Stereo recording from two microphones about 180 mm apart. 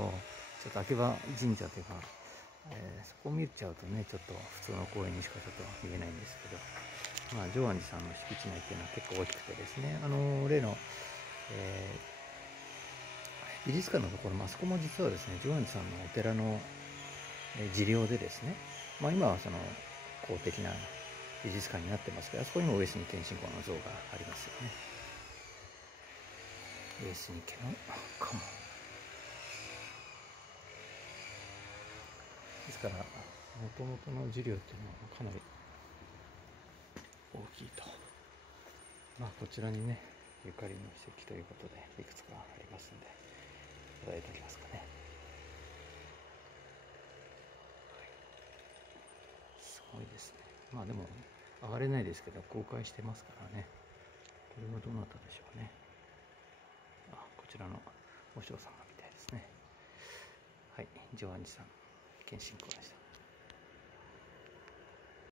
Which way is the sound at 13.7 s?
15° right (ahead or behind).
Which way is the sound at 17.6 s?
15° right (ahead or behind).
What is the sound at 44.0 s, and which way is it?
Speech, 15° right (ahead or behind).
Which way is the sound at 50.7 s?
20° right (ahead or behind).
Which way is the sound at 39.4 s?
25° right (ahead or behind).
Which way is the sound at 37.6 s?
35° right (ahead or behind).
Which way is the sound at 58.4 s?
10° right (ahead or behind).